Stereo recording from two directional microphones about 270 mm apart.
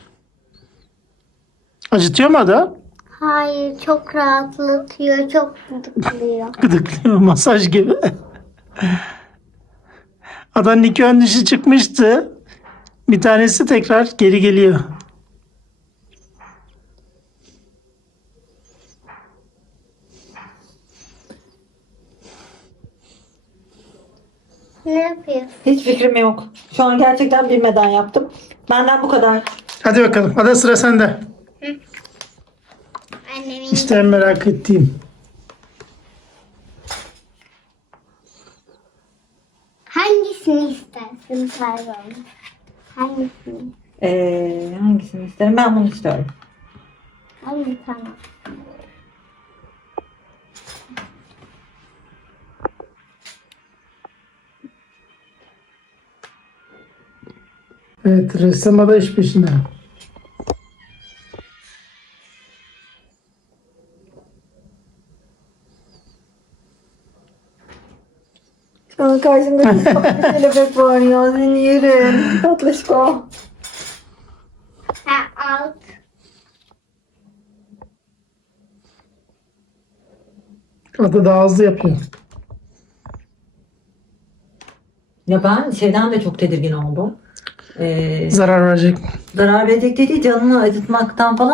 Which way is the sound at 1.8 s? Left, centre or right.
Centre.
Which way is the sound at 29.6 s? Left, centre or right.
Centre.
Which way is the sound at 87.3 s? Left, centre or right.
Centre.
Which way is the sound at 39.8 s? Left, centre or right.
Centre.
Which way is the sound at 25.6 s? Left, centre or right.
Right.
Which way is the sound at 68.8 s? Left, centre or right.
Centre.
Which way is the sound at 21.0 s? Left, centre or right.
Centre.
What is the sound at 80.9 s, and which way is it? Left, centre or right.
A woman's voice, centre.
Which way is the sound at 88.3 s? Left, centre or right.
Centre.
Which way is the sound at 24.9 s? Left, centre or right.
Centre.